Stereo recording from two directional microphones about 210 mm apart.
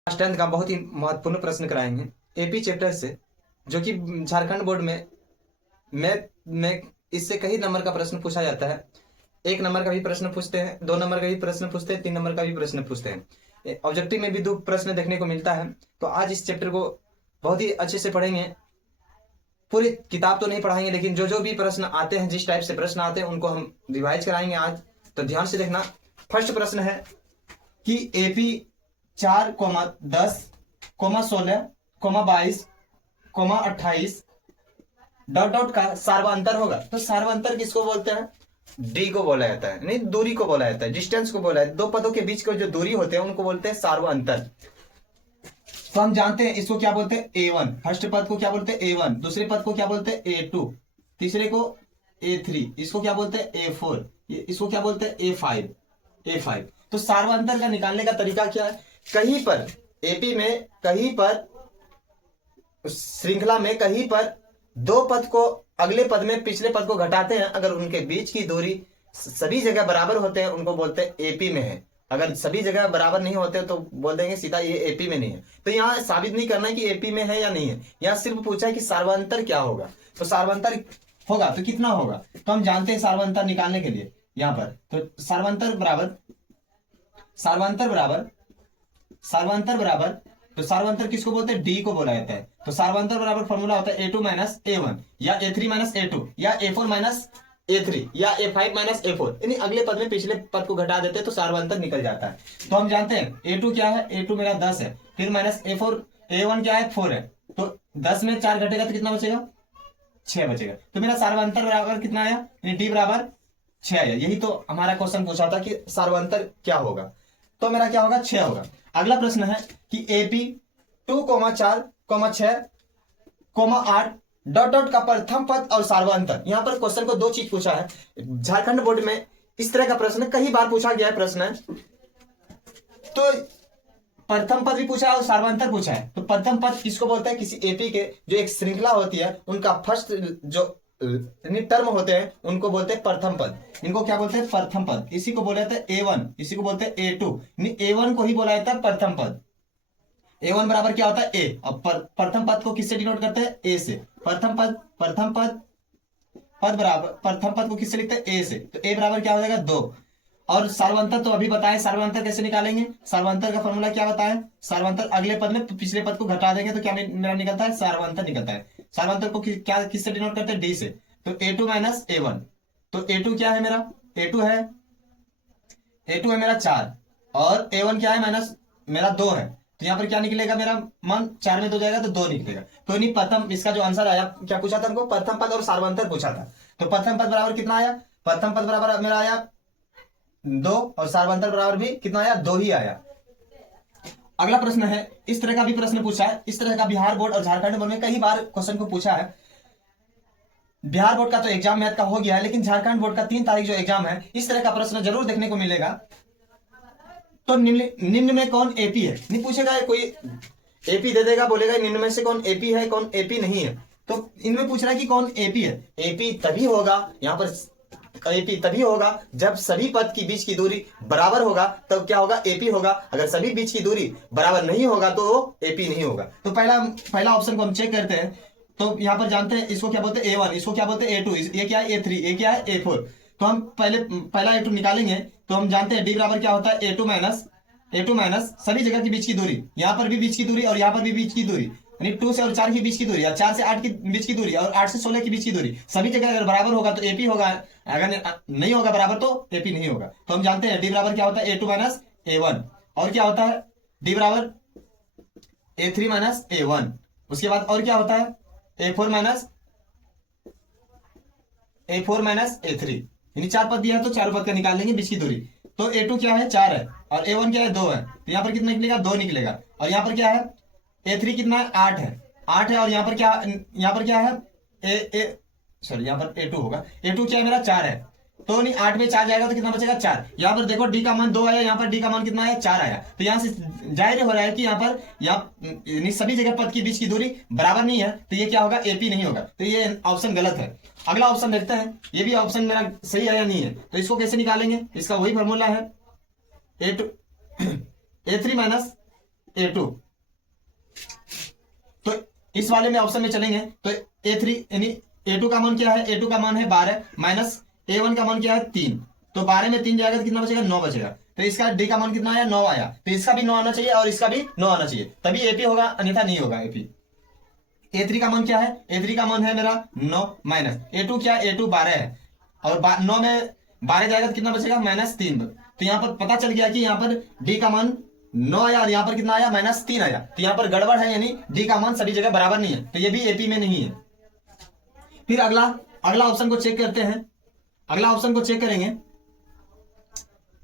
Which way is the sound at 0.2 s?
20° right (ahead or behind).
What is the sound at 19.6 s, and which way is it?
Speech, 20° right (ahead or behind).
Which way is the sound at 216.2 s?
20° right (ahead or behind).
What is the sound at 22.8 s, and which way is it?
Speech, 20° right (ahead or behind).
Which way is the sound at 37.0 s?
25° right (ahead or behind).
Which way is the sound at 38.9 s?
5° right (ahead or behind).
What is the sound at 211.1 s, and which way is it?
Speech, 15° right (ahead or behind).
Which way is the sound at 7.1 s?
20° right (ahead or behind).